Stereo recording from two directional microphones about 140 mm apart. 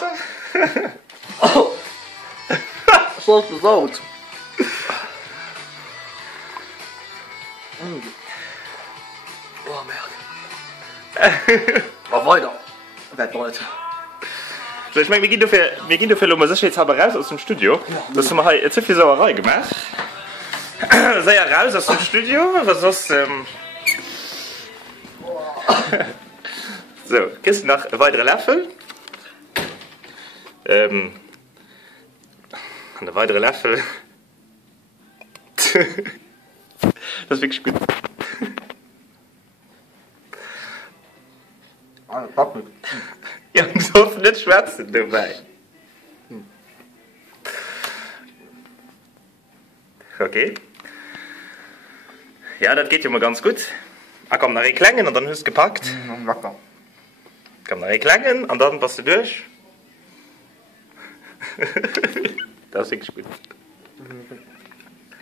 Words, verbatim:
Oh, sloot is dood. Mm. Oh merde. Mach weiter. Werd Leute. So, ich meine, wir gehen dafür, wir gehen dafür, um sich jetzt aber raus aus dem Studio. Ja, das haben wir halt zu viel Sauerei gemacht. Sei ja raus aus dem Studio, was ist, ähm... So, kriegst du noch weitere Löffel? Ähm... Eine weitere Löffel. Das ist wirklich gut. Ah, Pappe. Ja, du sollst nicht schwärzen dabei. Hm. Okay. Ja, das geht ja mal ganz gut. Ah, komm, nach Klängen und dann hast du gepackt. Mhm, locker. Komm, nach Klängen und dann passt du durch. Das ist wirklich gut. Mhm.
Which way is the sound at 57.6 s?
25° right (ahead or behind).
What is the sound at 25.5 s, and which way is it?
Cough, 35° right (ahead or behind).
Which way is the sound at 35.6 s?
25° right (ahead or behind).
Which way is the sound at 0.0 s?
20° right (ahead or behind).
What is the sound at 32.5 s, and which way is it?
Speech, 25° right (ahead or behind).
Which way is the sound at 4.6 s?
20° right (ahead or behind).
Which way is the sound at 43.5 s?
30° right (ahead or behind).